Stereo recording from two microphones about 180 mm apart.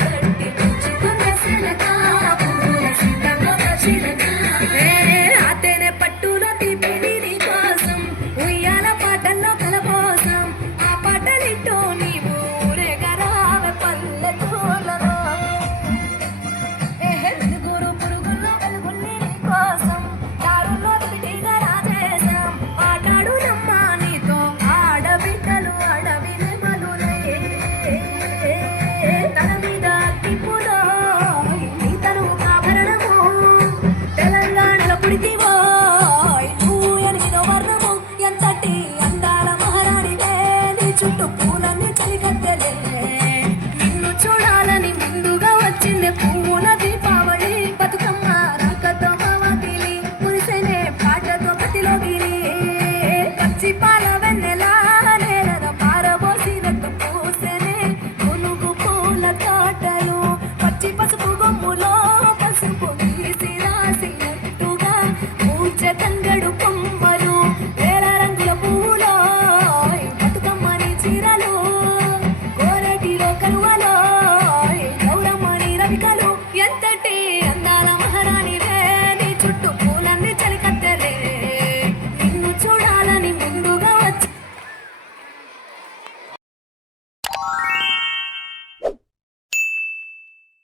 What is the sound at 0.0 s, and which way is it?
Music, 60° right (ahead or behind).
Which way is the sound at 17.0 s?
55° left (ahead or behind).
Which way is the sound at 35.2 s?
25° right (ahead or behind).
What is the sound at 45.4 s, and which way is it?
Music, 50° right (ahead or behind).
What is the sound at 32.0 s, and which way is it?
Music, 60° right (ahead or behind).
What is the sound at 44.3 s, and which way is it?
Music, 50° right (ahead or behind).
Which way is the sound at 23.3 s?
65° right (ahead or behind).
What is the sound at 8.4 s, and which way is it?
Music, 55° right (ahead or behind).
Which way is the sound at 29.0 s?
80° right.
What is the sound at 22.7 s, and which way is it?
Music, 35° right (ahead or behind).